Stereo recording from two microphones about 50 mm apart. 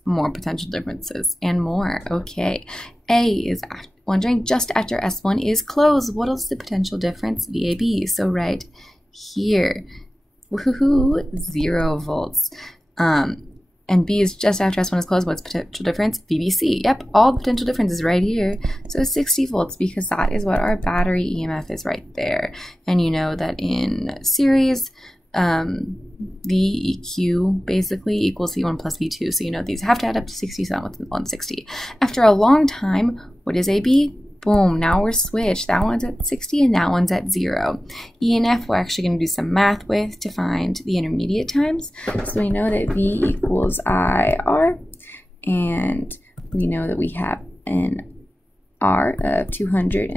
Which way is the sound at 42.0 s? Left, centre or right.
Left.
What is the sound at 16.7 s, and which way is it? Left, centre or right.
Speech, centre.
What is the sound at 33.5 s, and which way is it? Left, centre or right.
Speech, centre.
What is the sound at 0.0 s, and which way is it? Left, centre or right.
Speech, centre.